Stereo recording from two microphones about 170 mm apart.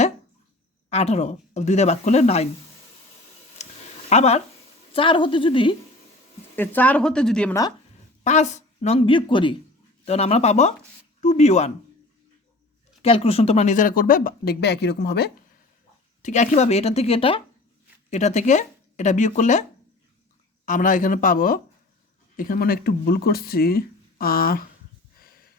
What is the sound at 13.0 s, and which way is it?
Speech, 35° left (ahead or behind).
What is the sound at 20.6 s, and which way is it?
Speech, 50° left (ahead or behind).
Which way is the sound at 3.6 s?
40° left (ahead or behind).